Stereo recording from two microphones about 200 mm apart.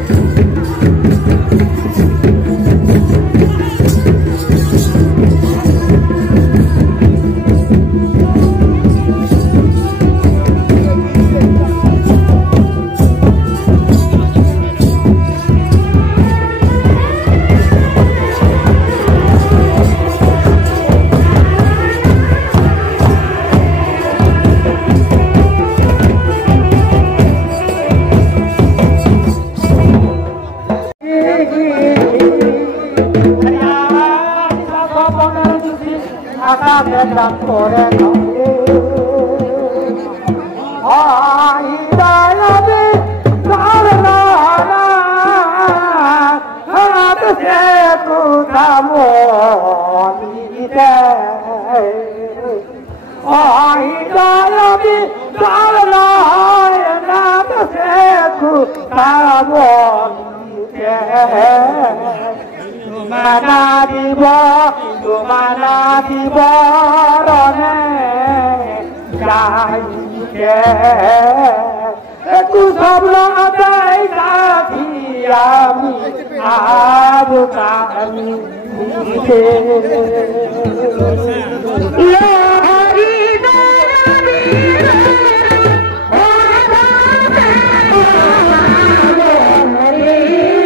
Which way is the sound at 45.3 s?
15° left (ahead or behind).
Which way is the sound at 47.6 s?
15° left (ahead or behind).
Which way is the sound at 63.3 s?
20° left (ahead or behind).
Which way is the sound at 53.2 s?
20° left (ahead or behind).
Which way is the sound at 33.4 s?
35° left (ahead or behind).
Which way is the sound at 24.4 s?
35° right (ahead or behind).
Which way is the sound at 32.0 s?
50° right (ahead or behind).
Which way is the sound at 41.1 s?
20° left (ahead or behind).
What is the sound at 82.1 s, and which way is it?
Music, 50° left (ahead or behind).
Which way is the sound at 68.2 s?
20° left (ahead or behind).